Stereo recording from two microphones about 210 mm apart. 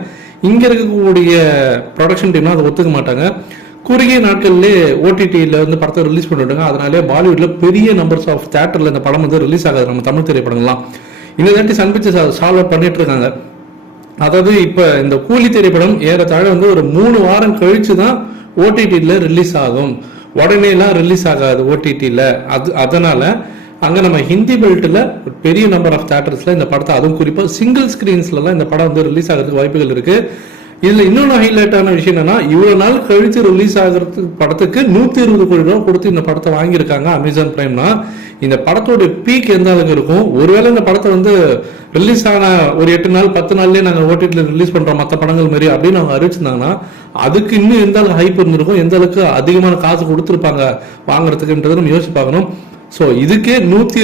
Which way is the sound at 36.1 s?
45° right (ahead or behind).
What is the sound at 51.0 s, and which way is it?
A man's voice, 50° right (ahead or behind).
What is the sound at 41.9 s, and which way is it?
A man's voice, 45° right (ahead or behind).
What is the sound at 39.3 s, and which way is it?
A man's voice, 50° right (ahead or behind).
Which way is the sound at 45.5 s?
50° right (ahead or behind).